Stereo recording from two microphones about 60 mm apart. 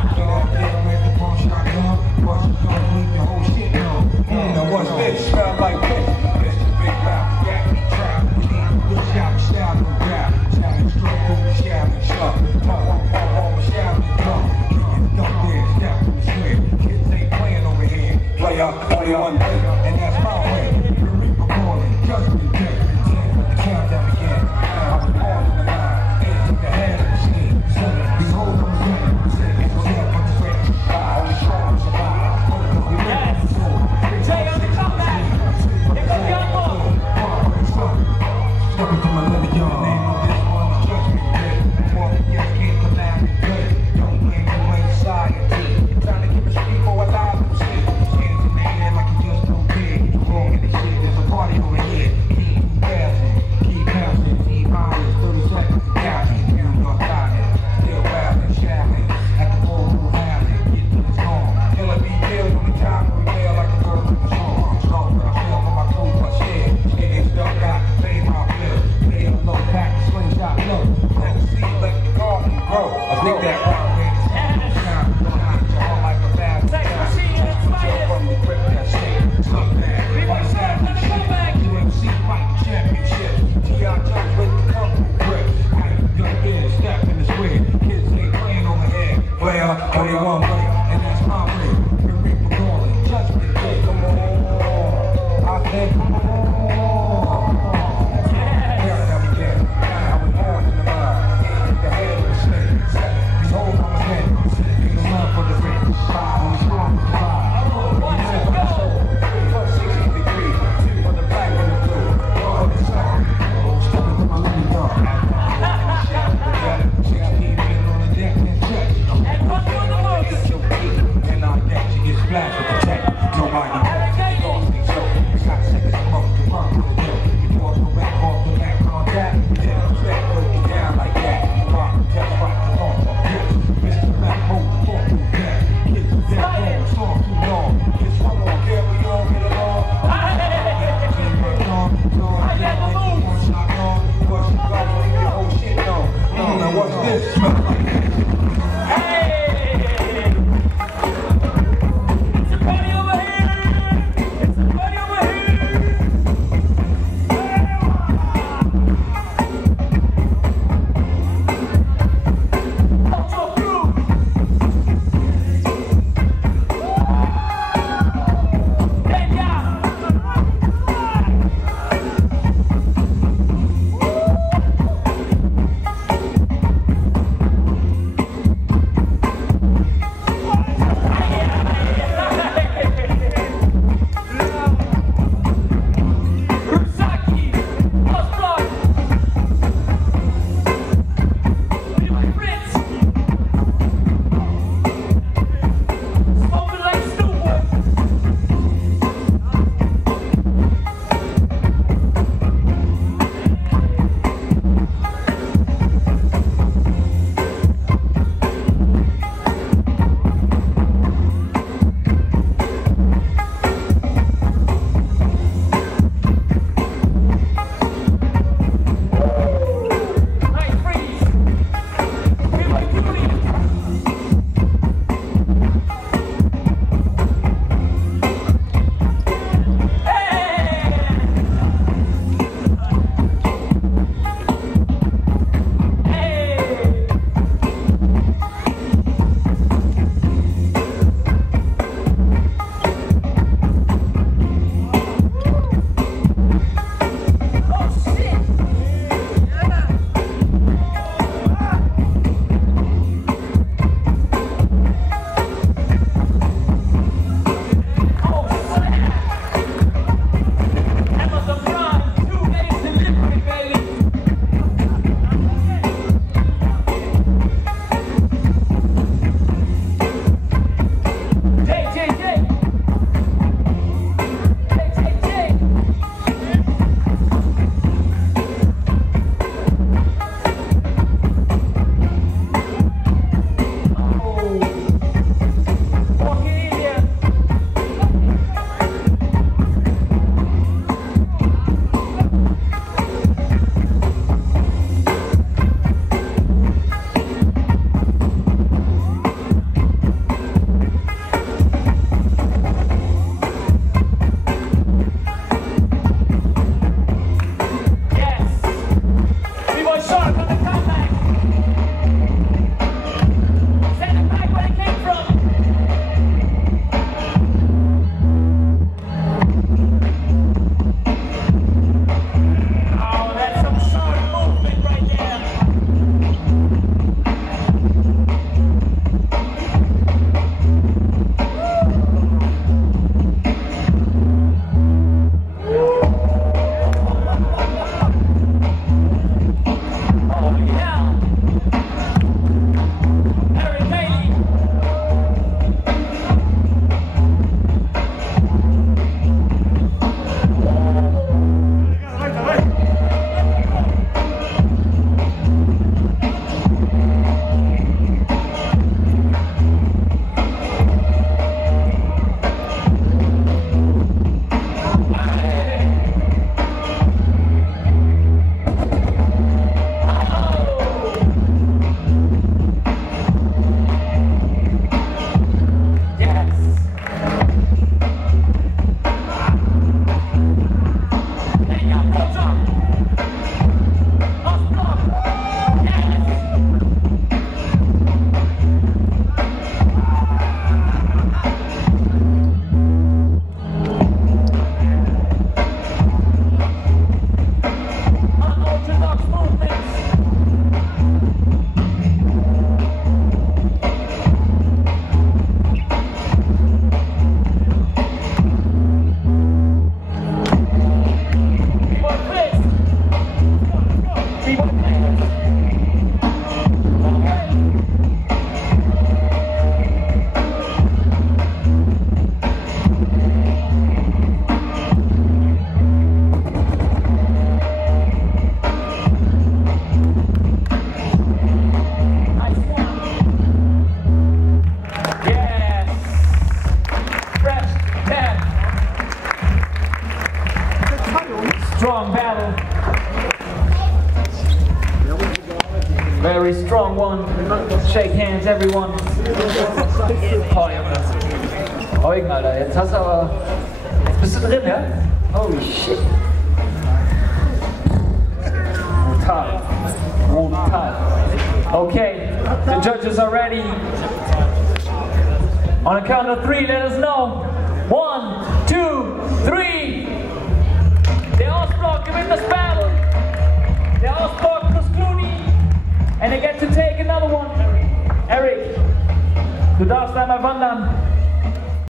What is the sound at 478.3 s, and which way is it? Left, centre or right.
Speech, left.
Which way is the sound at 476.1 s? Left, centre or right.
Left.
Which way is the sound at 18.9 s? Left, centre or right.
Left.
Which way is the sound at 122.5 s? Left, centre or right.
Left.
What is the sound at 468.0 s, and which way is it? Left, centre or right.
Music, right.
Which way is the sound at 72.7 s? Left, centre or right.
Left.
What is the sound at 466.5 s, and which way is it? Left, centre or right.
Speech, left.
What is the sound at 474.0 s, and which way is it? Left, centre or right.
Basketball bounce, left.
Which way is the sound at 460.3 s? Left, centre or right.
Right.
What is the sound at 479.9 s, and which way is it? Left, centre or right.
A man's voice, left.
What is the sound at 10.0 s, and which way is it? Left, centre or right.
Music, left.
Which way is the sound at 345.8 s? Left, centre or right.
Left.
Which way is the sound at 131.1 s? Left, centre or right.
Left.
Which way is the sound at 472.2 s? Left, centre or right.
Right.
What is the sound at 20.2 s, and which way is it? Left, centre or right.
Music, right.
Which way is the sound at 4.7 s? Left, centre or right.
Left.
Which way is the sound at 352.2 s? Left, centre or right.
Left.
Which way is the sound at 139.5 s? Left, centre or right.
Right.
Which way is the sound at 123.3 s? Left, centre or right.
Left.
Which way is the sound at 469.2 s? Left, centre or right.
Right.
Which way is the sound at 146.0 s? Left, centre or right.
Left.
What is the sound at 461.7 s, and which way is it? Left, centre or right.
Speech, left.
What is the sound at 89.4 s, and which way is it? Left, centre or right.
Music, left.